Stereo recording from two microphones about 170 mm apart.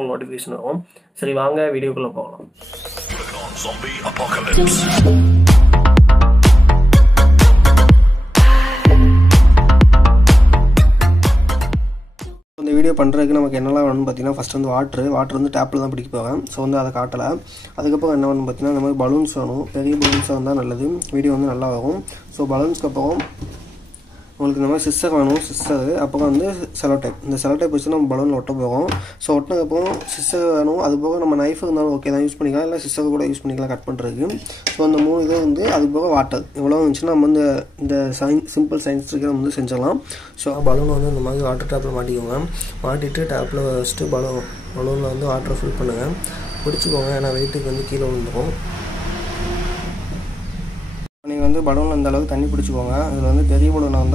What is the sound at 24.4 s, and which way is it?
Speech, 15° right (ahead or behind).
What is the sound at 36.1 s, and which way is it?
Speech, 10° right (ahead or behind).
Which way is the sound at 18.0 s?
10° right (ahead or behind).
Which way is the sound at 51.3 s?
10° right (ahead or behind).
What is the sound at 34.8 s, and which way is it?
Speech, 25° right (ahead or behind).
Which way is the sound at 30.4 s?
10° right (ahead or behind).